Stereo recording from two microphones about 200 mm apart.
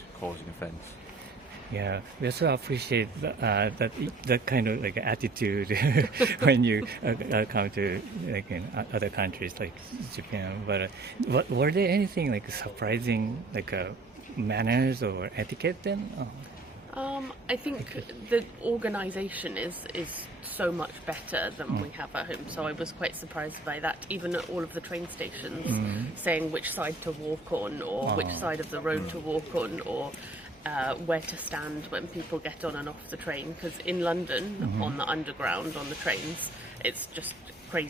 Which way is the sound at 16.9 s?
5° right (ahead or behind).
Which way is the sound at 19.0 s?
5° right (ahead or behind).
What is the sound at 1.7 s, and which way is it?
Speech, 55° right (ahead or behind).